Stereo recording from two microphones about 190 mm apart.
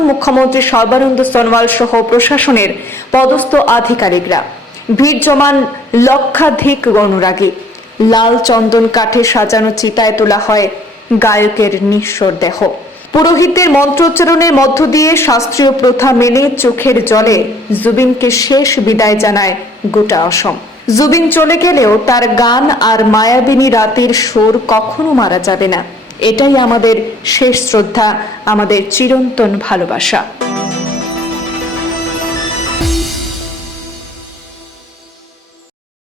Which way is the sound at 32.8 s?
Centre (ahead or behind).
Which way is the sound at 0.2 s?
15° left (ahead or behind).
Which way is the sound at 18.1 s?
15° left (ahead or behind).